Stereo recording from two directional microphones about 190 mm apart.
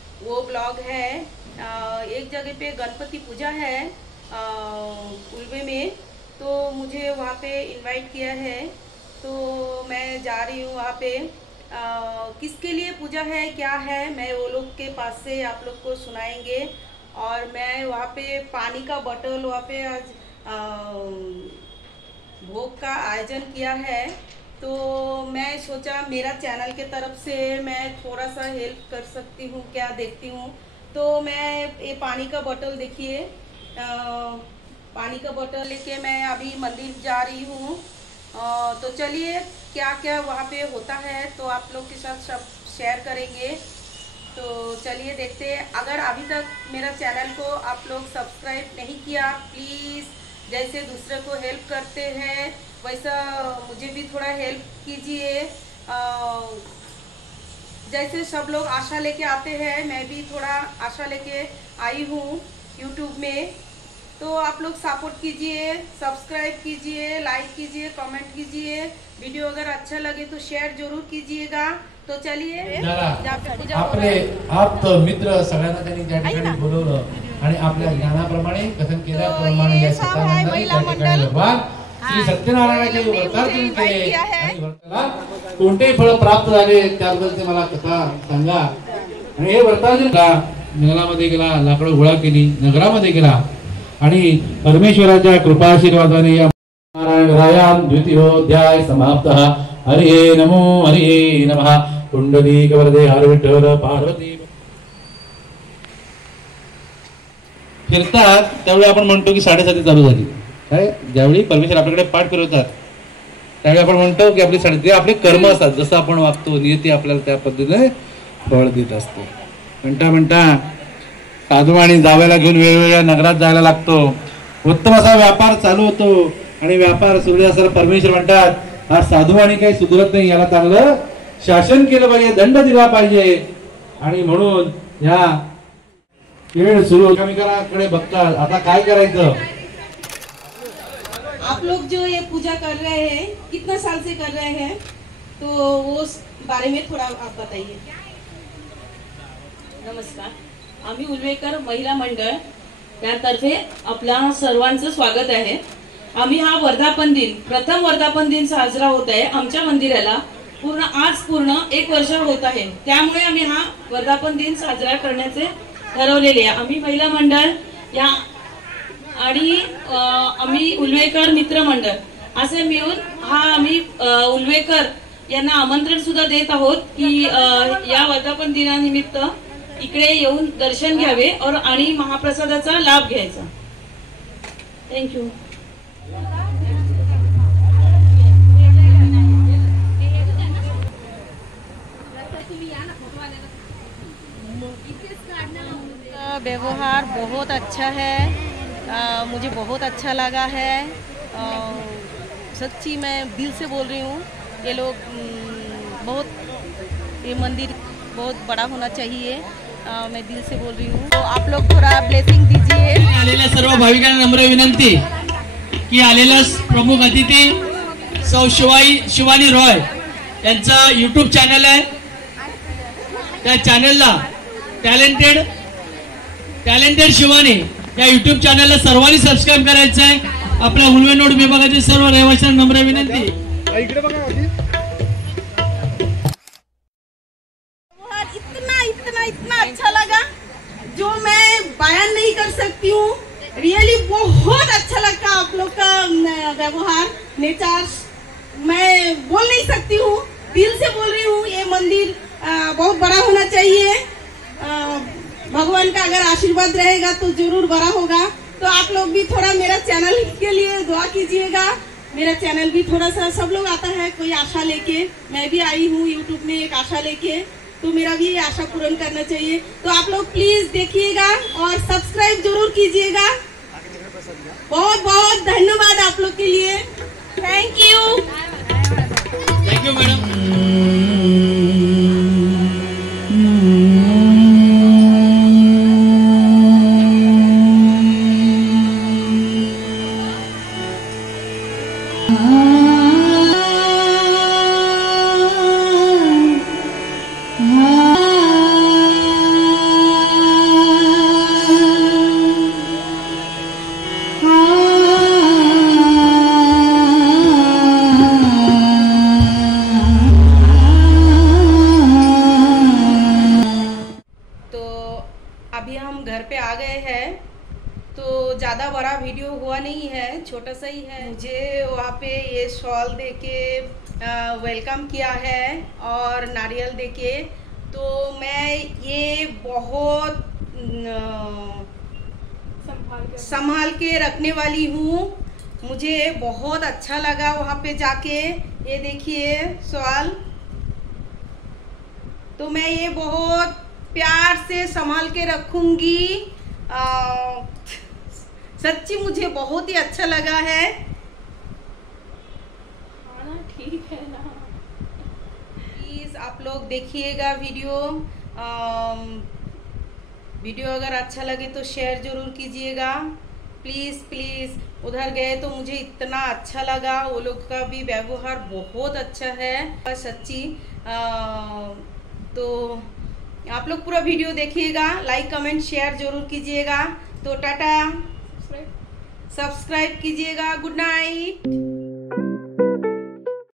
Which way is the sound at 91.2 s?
Centre (ahead or behind).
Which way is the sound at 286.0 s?
35° right (ahead or behind).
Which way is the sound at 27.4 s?
10° right (ahead or behind).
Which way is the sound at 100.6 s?
30° left (ahead or behind).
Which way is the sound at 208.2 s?
5° left (ahead or behind).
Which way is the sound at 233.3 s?
55° left (ahead or behind).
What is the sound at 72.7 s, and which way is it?
Speech, 10° left (ahead or behind).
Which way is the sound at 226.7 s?
35° right (ahead or behind).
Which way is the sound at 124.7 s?
15° right (ahead or behind).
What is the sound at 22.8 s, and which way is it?
A woman's voice, 5° right (ahead or behind).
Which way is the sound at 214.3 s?
40° right (ahead or behind).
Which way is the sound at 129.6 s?
30° right (ahead or behind).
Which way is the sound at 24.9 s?
Centre (ahead or behind).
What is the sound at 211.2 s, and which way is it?
Speech, 5° left (ahead or behind).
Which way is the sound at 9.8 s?
Centre (ahead or behind).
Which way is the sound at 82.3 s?
15° left (ahead or behind).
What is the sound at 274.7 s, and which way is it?
A woman's voice, centre (ahead or behind).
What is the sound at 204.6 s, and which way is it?
Speech, 5° left (ahead or behind).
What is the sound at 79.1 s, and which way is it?
Speech, 15° left (ahead or behind).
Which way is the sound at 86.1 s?
Centre (ahead or behind).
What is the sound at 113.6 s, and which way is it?
A man's voice, 55° left (ahead or behind).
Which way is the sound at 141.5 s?
15° left (ahead or behind).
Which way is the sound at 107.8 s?
30° left (ahead or behind).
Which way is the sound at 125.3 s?
40° right (ahead or behind).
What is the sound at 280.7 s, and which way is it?
Music, centre (ahead or behind).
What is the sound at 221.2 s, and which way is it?
A man's voice, 35° right (ahead or behind).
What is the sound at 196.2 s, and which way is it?
Speech, 5° left (ahead or behind).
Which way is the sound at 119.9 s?
65° left (ahead or behind).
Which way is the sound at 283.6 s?
Centre (ahead or behind).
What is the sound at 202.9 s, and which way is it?
Speech, 5° left (ahead or behind).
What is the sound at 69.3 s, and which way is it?
A woman's voice, centre (ahead or behind).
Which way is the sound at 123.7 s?
15° left (ahead or behind).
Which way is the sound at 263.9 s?
5° right (ahead or behind).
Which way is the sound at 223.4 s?
40° right (ahead or behind).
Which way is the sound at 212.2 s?
55° left (ahead or behind).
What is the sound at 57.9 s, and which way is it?
A woman's voice, centre (ahead or behind).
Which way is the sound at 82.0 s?
5° left (ahead or behind).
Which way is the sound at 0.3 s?
Centre (ahead or behind).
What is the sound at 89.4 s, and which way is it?
A man's voice, 15° right (ahead or behind).